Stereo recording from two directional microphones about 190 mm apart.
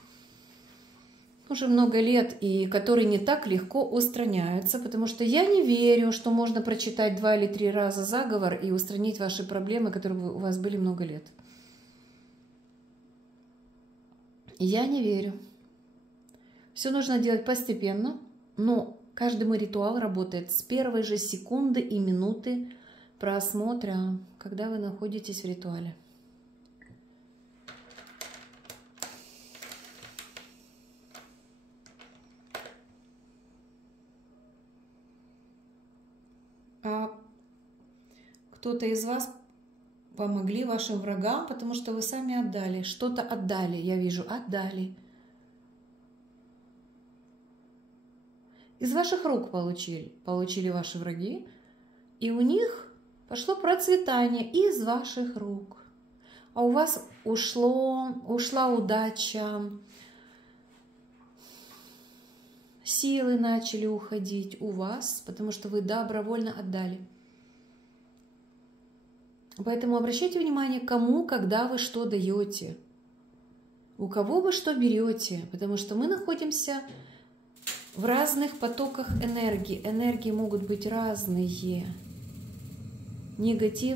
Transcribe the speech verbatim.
уже много лет, и которые не так легко устраняются, потому что я не верю, что можно прочитать два или три раза заговор и устранить ваши проблемы, которые у вас были много лет. Я не верю. Все нужно делать постепенно, но каждый мой ритуал работает с первой же секунды и минуты просмотра, когда вы находитесь в ритуале. А кто-то из вас помогли вашим врагам, потому что вы сами отдали. Что-то отдали, я вижу, отдали. Из ваших рук получили, получили ваши враги, и у них пошло процветание из ваших рук. А у вас ушло, ушла удача, силы начали уходить у вас, потому что вы добровольно отдали. Поэтому обращайте внимание, кому, когда вы что даете, у кого вы что берете, потому что мы находимся в разных потоках энергии. Энергии могут быть разные, негативные.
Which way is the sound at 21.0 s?
20° right (ahead or behind).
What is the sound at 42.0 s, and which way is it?
A woman's voice, 30° right (ahead or behind).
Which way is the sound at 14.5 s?
25° right (ahead or behind).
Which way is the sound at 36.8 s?
35° right (ahead or behind).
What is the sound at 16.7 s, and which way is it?
Speech, 25° right (ahead or behind).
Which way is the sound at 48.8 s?
20° right (ahead or behind).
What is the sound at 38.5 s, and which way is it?
A woman's voice, 35° right (ahead or behind).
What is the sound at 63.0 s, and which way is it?
Speech, 25° right (ahead or behind).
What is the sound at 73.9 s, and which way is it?
Speech, 25° right (ahead or behind).